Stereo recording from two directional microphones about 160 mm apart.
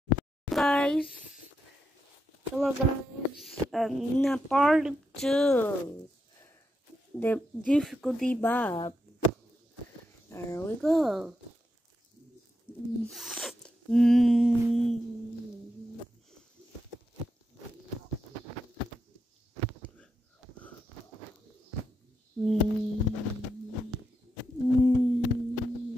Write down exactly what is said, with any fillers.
guys, hello guys, and in part two, the difficulty map. There we go. Mm. Mm. Mm.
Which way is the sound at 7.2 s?
10° left (ahead or behind).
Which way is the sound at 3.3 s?
Centre (ahead or behind).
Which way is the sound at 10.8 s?
Centre (ahead or behind).